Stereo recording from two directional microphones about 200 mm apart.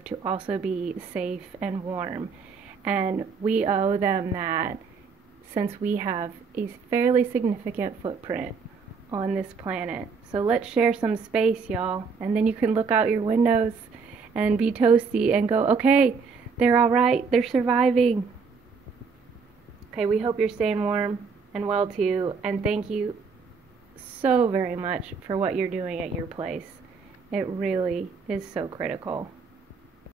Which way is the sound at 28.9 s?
20° right (ahead or behind).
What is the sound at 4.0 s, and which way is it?
Speech, 10° right (ahead or behind).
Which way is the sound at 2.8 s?
5° right (ahead or behind).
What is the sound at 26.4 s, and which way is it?
Speech, 30° right (ahead or behind).